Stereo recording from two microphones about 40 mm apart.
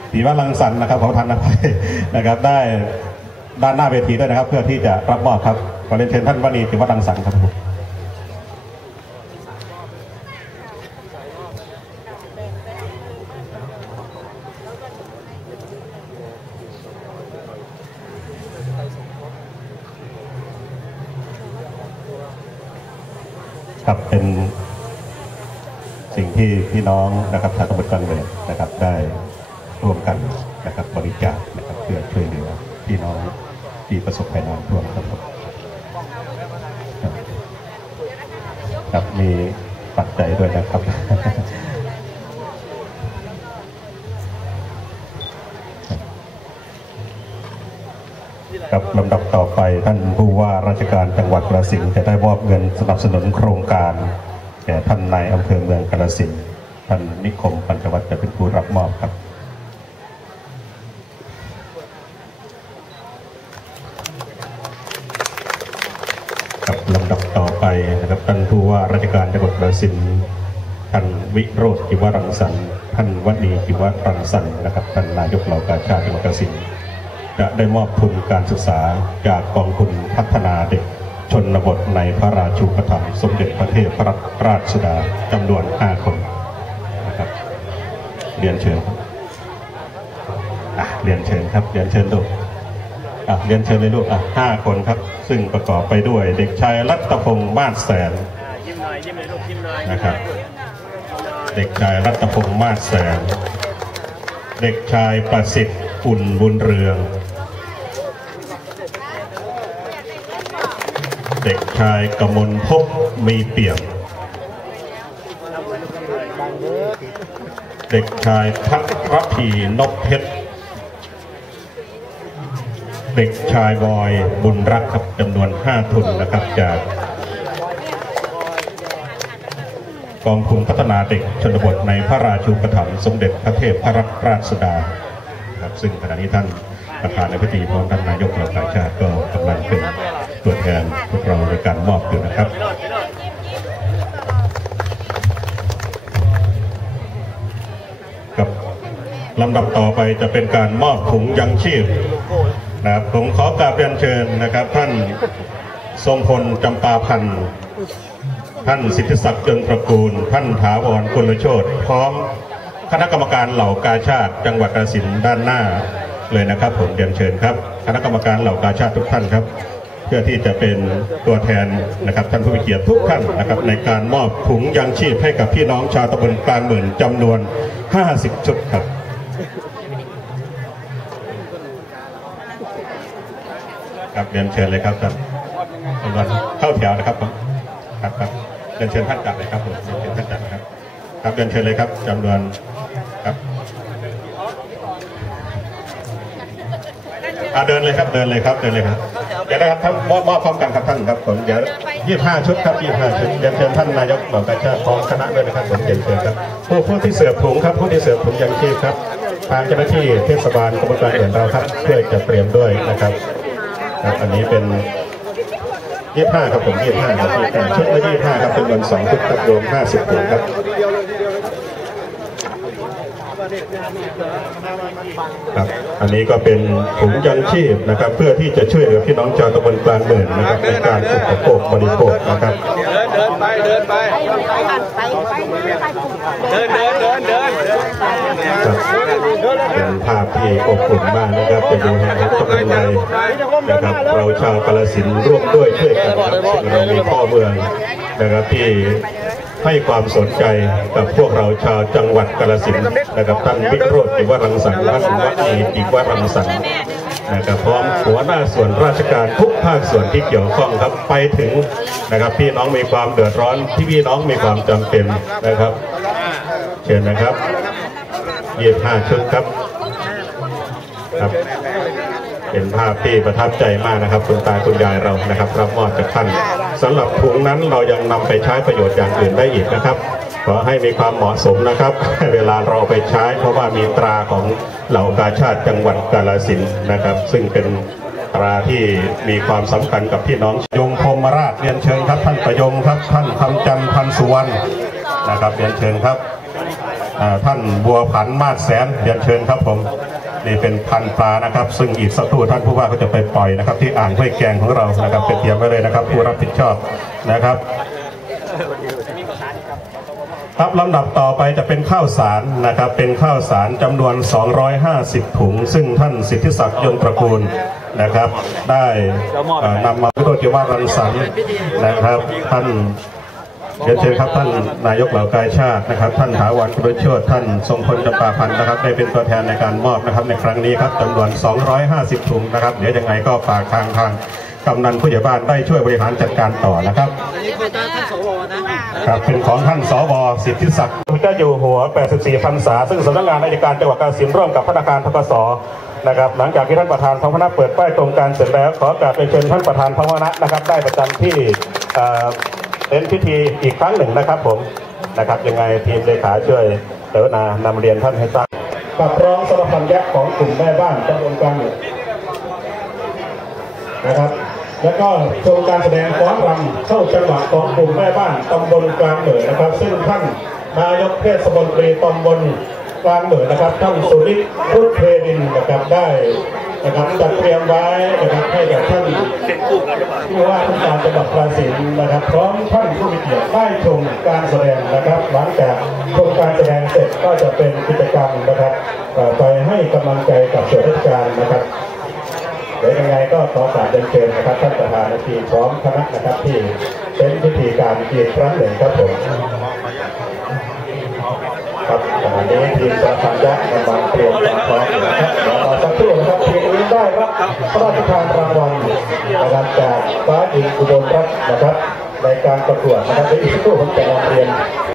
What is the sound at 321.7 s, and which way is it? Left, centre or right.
Speech, right.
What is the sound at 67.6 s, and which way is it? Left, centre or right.
A man's voice, right.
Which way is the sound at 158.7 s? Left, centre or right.
Right.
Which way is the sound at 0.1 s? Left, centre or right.
Right.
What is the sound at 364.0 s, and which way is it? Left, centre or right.
A man's voice, centre.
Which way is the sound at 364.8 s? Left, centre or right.
Centre.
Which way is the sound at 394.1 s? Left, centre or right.
Centre.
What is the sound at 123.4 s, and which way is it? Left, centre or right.
A man's voice, right.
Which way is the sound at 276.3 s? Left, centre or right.
Centre.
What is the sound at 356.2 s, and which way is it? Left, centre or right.
A man's voice, right.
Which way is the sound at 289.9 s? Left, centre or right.
Right.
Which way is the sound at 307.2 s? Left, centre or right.
Right.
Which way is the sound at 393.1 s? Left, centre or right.
Right.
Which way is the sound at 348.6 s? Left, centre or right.
Right.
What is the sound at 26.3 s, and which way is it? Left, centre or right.
Speech, right.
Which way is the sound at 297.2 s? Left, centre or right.
Right.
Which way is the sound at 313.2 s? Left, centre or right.
Right.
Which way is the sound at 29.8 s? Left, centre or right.
Right.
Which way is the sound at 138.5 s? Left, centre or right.
Centre.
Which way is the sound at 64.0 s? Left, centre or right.
Right.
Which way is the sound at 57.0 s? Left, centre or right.
Right.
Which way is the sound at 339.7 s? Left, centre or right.
Right.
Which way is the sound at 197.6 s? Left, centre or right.
Right.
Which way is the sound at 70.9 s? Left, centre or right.
Right.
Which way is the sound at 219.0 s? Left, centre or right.
Centre.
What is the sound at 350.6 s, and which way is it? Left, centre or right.
A man's voice, right.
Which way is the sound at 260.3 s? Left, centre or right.
Right.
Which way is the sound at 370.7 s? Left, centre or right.
Right.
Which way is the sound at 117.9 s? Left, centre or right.
Right.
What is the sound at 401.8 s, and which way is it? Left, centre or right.
A man's voice, centre.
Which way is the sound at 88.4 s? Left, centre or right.
Right.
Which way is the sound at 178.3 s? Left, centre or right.
Right.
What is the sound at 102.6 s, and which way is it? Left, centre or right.
A man's voice, right.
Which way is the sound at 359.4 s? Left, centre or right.
Centre.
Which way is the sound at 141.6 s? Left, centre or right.
Right.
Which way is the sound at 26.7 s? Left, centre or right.
Right.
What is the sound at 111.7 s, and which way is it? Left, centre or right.
A man's voice, right.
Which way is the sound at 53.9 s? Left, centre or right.
Centre.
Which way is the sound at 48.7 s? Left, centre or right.
Right.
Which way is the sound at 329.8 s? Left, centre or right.
Right.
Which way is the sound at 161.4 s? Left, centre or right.
Right.